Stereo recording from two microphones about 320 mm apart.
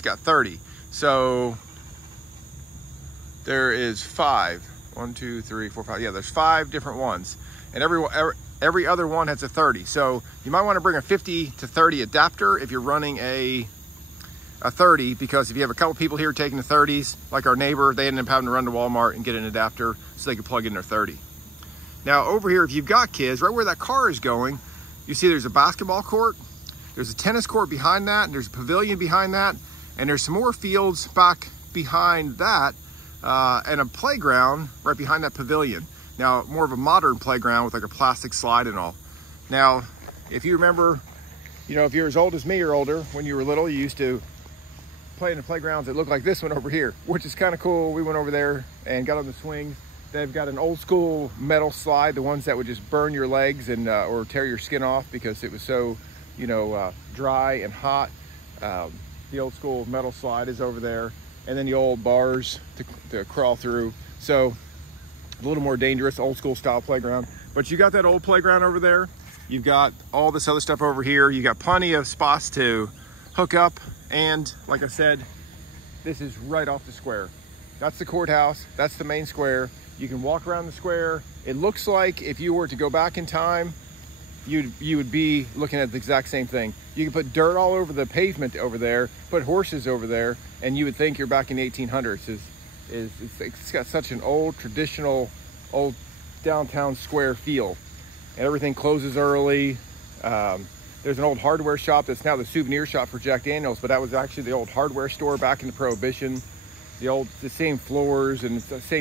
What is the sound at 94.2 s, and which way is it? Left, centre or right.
Speech, right.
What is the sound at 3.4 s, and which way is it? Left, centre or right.
Speech, centre.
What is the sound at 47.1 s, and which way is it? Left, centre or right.
Speech, centre.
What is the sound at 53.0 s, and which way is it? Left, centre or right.
Speech, centre.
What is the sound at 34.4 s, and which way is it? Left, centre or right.
Speech, right.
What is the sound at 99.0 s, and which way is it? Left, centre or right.
Speech, centre.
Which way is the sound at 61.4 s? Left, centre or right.
Centre.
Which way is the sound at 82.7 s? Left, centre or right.
Centre.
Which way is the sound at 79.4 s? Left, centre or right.
Centre.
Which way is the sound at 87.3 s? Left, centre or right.
Centre.